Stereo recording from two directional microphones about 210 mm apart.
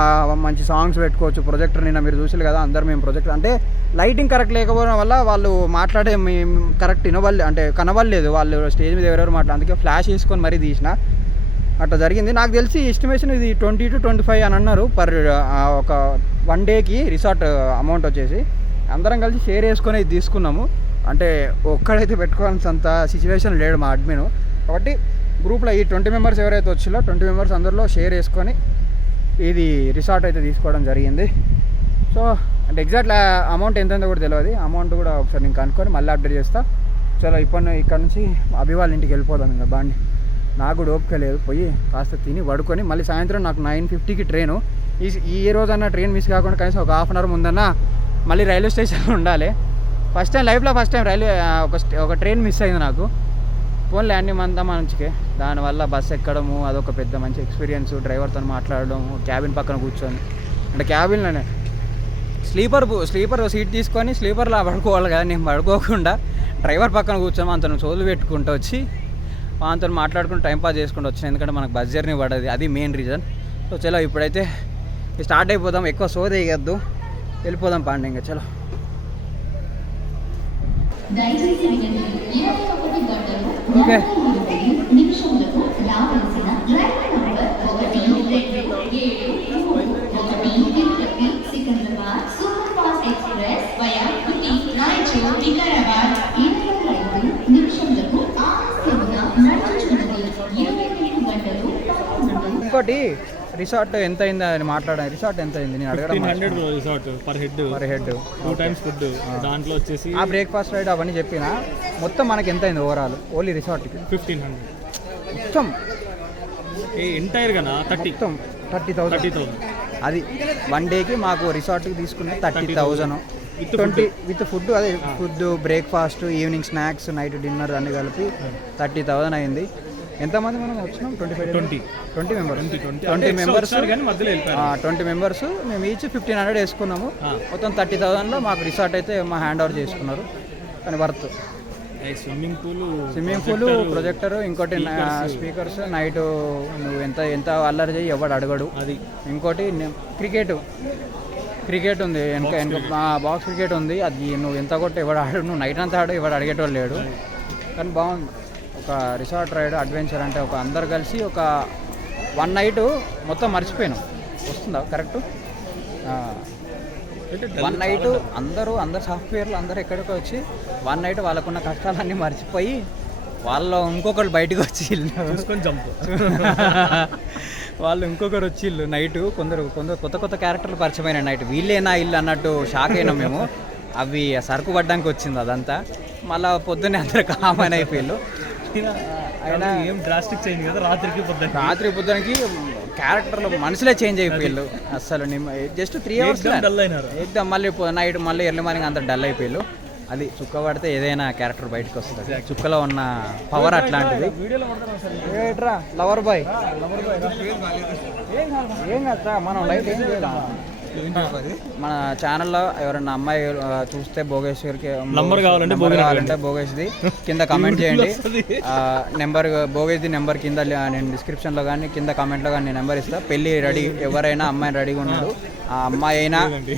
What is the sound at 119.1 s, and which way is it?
Speech, 40° right (ahead or behind).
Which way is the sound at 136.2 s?
Centre (ahead or behind).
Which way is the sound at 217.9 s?
50° right (ahead or behind).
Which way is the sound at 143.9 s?
Centre (ahead or behind).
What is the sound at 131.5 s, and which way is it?
Speech, 45° right (ahead or behind).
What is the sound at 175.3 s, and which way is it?
A man's voice, 50° right (ahead or behind).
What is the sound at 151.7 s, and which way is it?
Speech, centre (ahead or behind).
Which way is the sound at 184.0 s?
Centre (ahead or behind).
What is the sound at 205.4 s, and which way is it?
Speech, 5° right (ahead or behind).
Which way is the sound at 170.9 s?
Centre (ahead or behind).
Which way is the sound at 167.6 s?
50° right (ahead or behind).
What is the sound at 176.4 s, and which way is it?
A man's voice, 5° right (ahead or behind).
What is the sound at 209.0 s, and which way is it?
Speech, 5° right (ahead or behind).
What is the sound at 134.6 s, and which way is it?
Speech, centre (ahead or behind).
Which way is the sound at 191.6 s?
Centre (ahead or behind).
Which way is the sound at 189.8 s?
50° right (ahead or behind).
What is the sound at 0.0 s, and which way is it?
Speech, 5° left (ahead or behind).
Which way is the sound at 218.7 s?
Centre (ahead or behind).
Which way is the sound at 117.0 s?
40° right (ahead or behind).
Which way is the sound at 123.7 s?
35° right (ahead or behind).